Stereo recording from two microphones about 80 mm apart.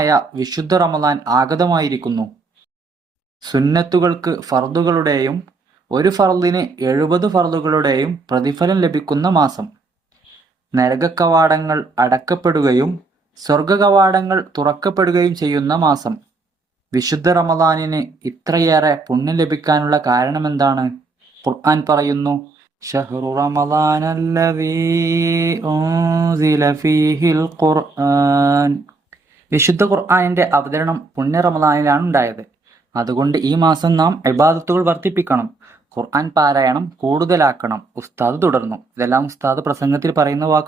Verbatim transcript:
വിശുദ്ധ റമദാൻ ആഗതമായിരിക്കുന്നു. സുന്നത്തുകൾക്ക് ഫർദുകളുടെയും ഒരു ഫർദിന് എഴുപത് ഫർദുകളുടെയും പ്രതിഫലം ലഭിക്കുന്ന മാസം. നരകക്കവാടങ്ങൾ അടക്കപ്പെടുകയും സ്വർഗകവാടങ്ങൾ തുറക്കപ്പെടുകയും ചെയ്യുന്ന മാസം. വിശുദ്ധ റമദാനിന് ഇത്രയേറെ പുണ്യം ലഭിക്കാനുള്ള കാരണമെന്താണ്? ഖുർആൻ പറയുന്നു, ഷഹ്റു റമദാനല്ലദീ ഉൻസില ഫീഹിൽ ഖുർആൻ. വിശുദ്ധ ഖുർആനിന്റെ അവതരണം പുണ്യ റമദാനിലാണ് ഉണ്ടായത്. അതുകൊണ്ട് ഈ മാസം നാം ഇബാദത്തുകൾ വർദ്ധിപ്പിക്കണം, ഖുർആൻ പാരായണം കൂടുതലാക്കണം. ഉസ്താദ് തുടർന്നു. ഇതെല്ലാം ഉസ്താദ് പ്രസംഗത്തിൽ പറയുന്ന വാക്ക്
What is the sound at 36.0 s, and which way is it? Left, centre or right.
Speech, right.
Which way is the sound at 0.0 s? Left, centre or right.
Right.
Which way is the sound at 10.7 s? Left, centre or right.
Right.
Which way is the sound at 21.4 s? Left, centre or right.
Right.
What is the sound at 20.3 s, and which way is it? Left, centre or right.
Mantra, right.